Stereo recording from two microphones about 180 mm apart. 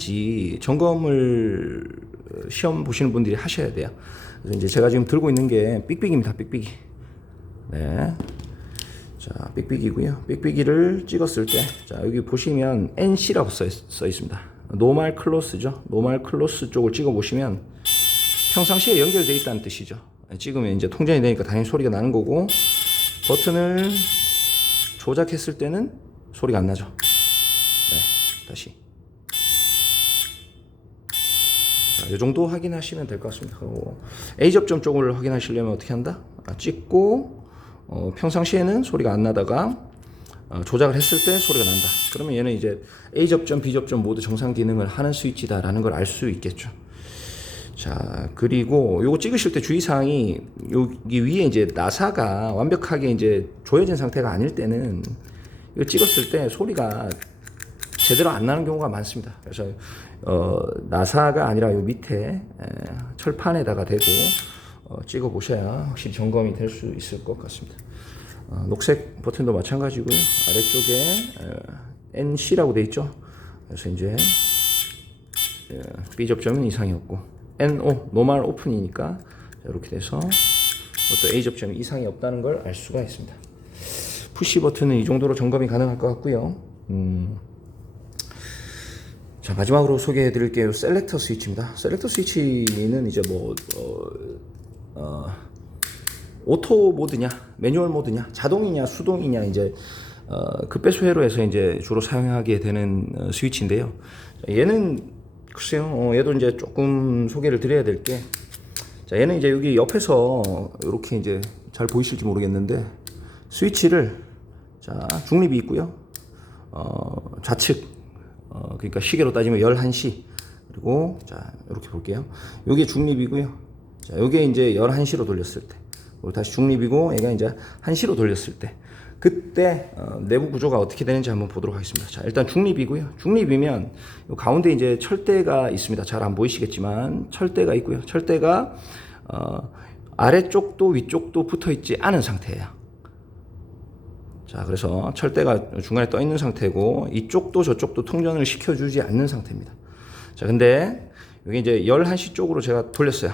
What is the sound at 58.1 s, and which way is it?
Speech, 5° right (ahead or behind).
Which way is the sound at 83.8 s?
45° left (ahead or behind).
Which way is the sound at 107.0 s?
10° left (ahead or behind).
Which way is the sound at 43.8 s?
25° left (ahead or behind).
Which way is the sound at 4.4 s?
15° left (ahead or behind).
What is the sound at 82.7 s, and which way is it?
Speech, 45° left (ahead or behind).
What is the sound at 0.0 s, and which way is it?
Speech, centre (ahead or behind).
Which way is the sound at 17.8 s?
25° left (ahead or behind).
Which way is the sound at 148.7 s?
20° left (ahead or behind).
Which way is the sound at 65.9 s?
50° left (ahead or behind).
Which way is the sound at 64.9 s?
10° left (ahead or behind).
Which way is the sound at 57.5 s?
Centre (ahead or behind).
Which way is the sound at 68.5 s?
20° right (ahead or behind).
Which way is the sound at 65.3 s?
30° left (ahead or behind).